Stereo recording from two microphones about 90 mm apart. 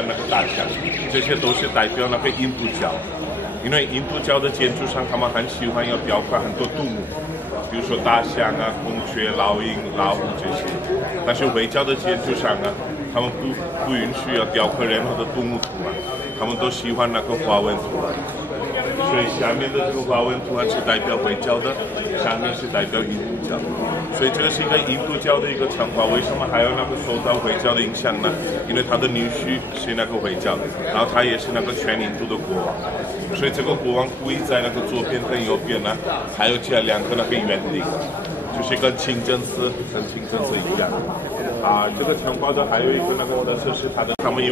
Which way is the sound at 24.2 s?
25° left (ahead or behind).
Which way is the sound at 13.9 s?
5° right (ahead or behind).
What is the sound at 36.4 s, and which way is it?
A man's voice, 15° left (ahead or behind).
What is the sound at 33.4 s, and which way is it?
Speech, 5° right (ahead or behind).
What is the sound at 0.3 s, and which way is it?
A man's voice, 20° left (ahead or behind).